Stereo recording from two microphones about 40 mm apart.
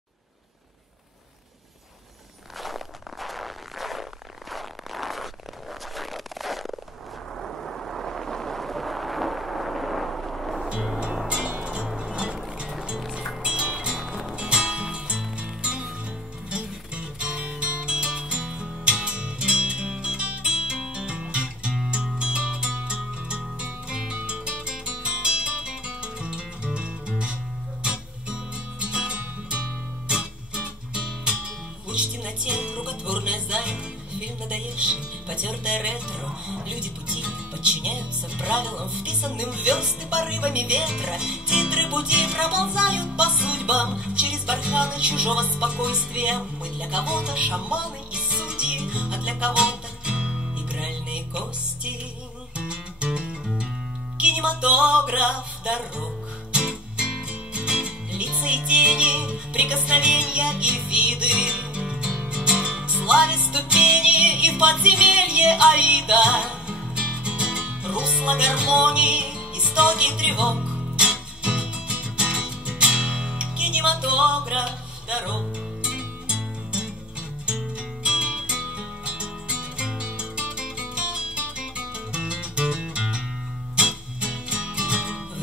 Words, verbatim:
Луч в темноте, рукотворная зайка, фильм надоевший, потертое ретро. Люди пути подчиняются правилам, вписанным в версты порывами ветра. Титры пути проползают по судьбам через барханы чужого спокойствия. Мы для кого-то шаманы и судьи, а для кого-то игральные кости. Кинематограф дорог, лица и тени, прикосновения и виды, славе ступени и в подземелье Аида, русло гармонии, истоки тревог. Кинематограф дорог.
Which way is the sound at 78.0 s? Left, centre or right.
Right.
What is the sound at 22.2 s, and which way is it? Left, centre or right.
Music, right.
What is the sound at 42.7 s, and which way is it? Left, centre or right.
Music, right.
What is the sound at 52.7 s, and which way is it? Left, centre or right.
Music, right.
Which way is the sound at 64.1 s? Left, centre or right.
Right.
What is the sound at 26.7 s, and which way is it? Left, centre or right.
Music, right.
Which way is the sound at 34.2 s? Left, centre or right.
Right.